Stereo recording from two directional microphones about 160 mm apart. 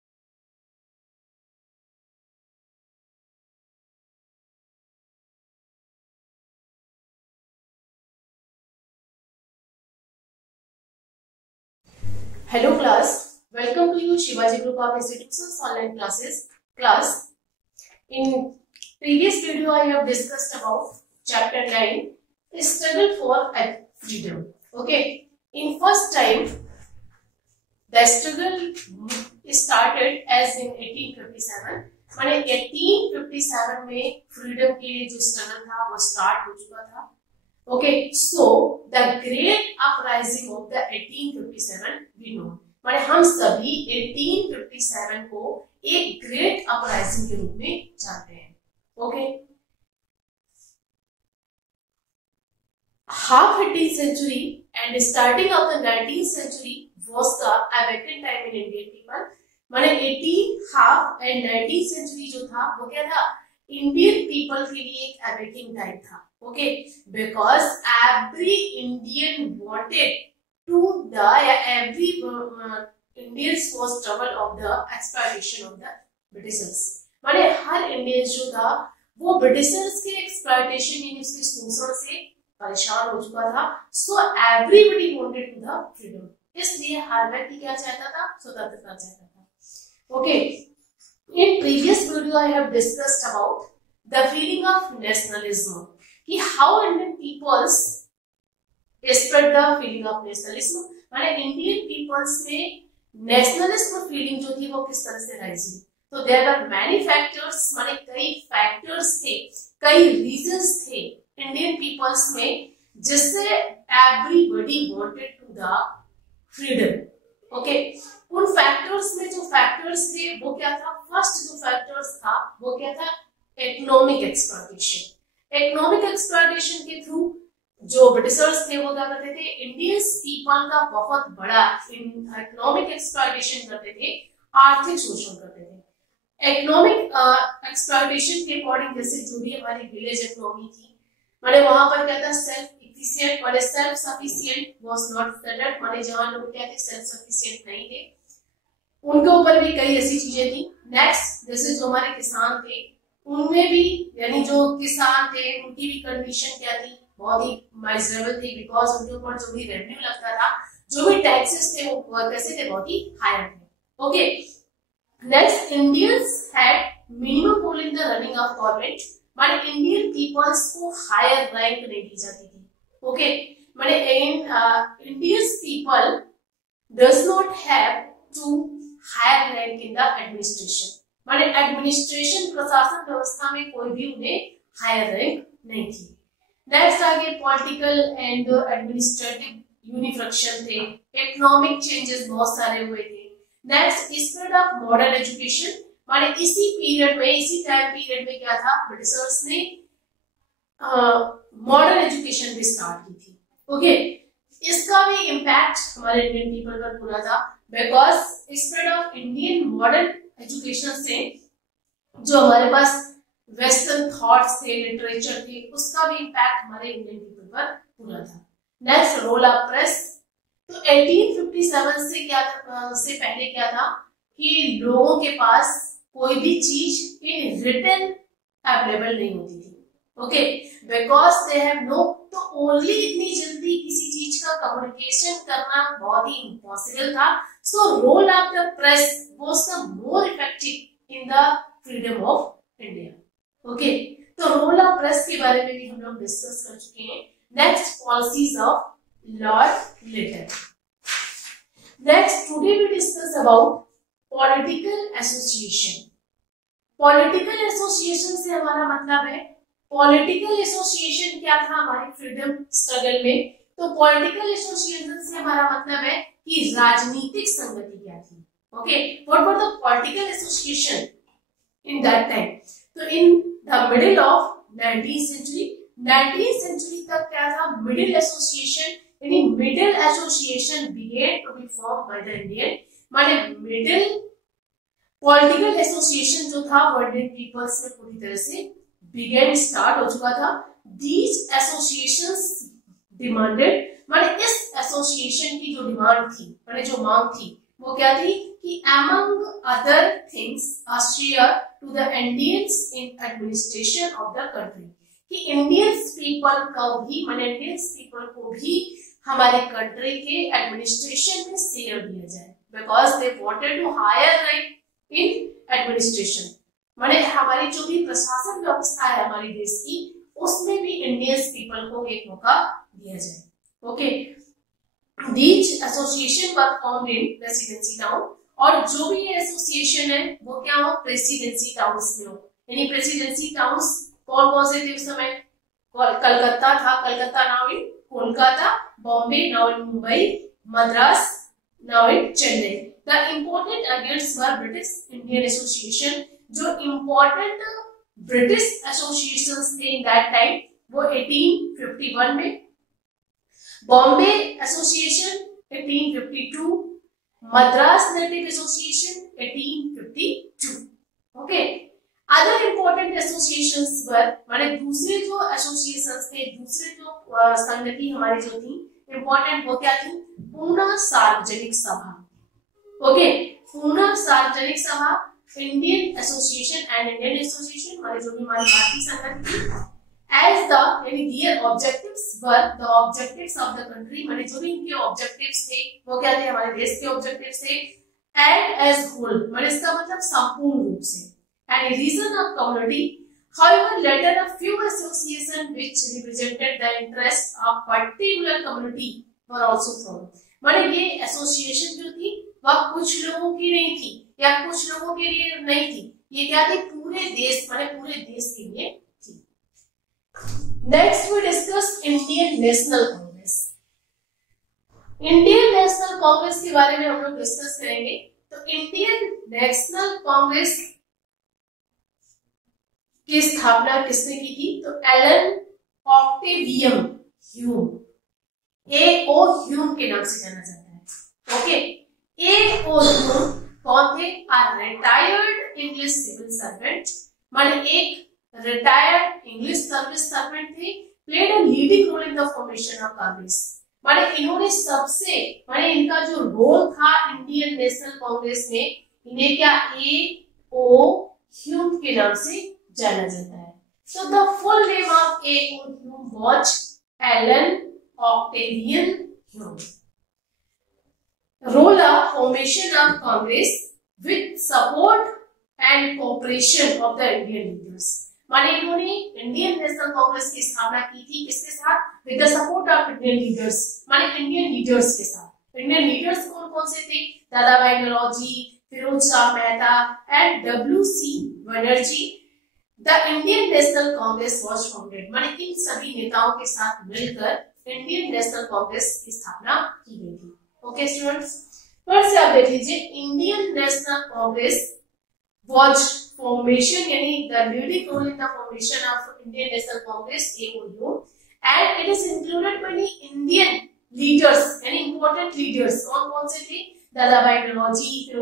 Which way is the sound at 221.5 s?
15° left (ahead or behind).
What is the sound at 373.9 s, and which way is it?
A woman's voice, 20° left (ahead or behind).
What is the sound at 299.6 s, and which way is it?
A child's voice, 20° left (ahead or behind).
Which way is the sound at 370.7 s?
15° left (ahead or behind).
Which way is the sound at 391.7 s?
20° left (ahead or behind).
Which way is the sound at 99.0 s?
15° left (ahead or behind).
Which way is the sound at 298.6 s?
20° left (ahead or behind).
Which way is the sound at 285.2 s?
20° left (ahead or behind).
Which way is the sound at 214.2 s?
20° left (ahead or behind).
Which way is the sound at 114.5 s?
15° left (ahead or behind).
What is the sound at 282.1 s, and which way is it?
A woman's voice, 20° left (ahead or behind).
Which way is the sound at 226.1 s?
20° left (ahead or behind).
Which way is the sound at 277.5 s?
20° left (ahead or behind).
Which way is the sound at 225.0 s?
15° left (ahead or behind).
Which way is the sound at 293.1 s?
15° left (ahead or behind).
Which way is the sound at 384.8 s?
15° left (ahead or behind).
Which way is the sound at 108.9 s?
15° left (ahead or behind).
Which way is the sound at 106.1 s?
15° left (ahead or behind).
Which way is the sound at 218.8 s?
20° left (ahead or behind).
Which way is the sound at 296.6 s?
20° left (ahead or behind).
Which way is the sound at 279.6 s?
15° left (ahead or behind).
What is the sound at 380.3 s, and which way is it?
A woman's voice, 15° left (ahead or behind).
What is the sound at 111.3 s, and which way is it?
A woman's voice, 15° left (ahead or behind).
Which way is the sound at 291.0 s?
20° left (ahead or behind).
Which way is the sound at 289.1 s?
20° left (ahead or behind).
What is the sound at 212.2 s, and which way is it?
A woman's voice, 25° left (ahead or behind).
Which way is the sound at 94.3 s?
15° left (ahead or behind).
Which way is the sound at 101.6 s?
15° left (ahead or behind).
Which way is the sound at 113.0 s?
20° left (ahead or behind).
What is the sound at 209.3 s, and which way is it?
A woman's voice, 20° left (ahead or behind).